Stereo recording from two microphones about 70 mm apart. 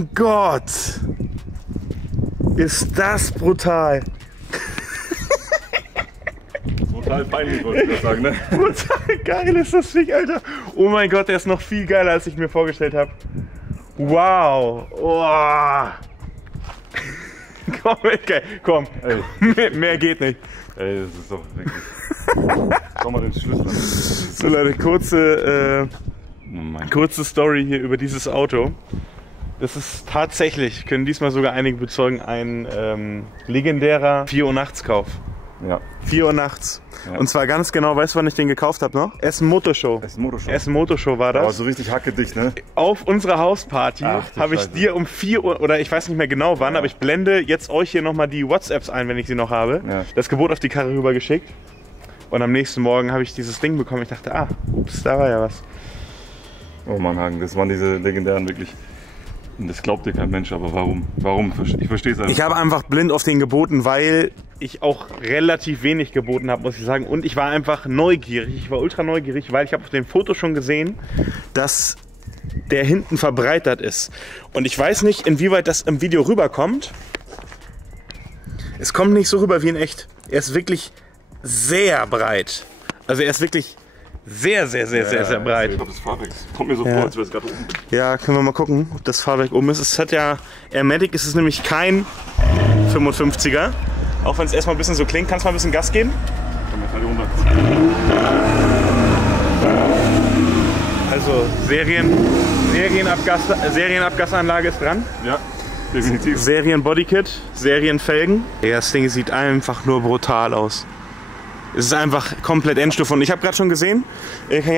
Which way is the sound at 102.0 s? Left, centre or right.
Right.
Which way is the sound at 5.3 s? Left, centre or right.
Left.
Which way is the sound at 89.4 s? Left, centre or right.
Centre.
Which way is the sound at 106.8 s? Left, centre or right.
Left.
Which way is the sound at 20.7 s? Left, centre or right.
Centre.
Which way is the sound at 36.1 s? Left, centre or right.
Left.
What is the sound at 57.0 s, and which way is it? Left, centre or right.
Speech, right.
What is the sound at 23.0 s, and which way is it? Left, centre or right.
Speech, right.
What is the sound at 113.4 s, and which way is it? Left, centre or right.
Speech, right.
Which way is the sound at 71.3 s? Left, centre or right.
Left.